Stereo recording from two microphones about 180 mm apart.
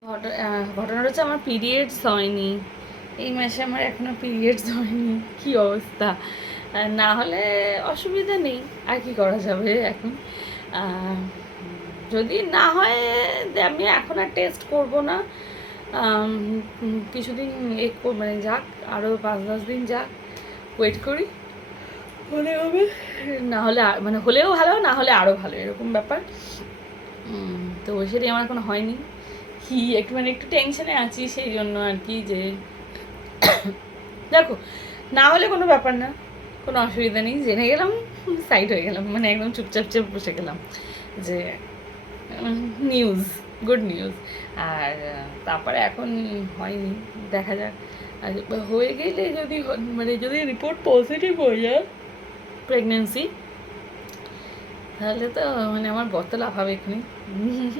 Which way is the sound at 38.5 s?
20° left (ahead or behind).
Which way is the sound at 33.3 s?
20° left (ahead or behind).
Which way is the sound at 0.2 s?
25° left (ahead or behind).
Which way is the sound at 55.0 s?
25° left (ahead or behind).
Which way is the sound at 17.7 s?
20° left (ahead or behind).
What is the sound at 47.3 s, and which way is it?
A woman's voice, 20° left (ahead or behind).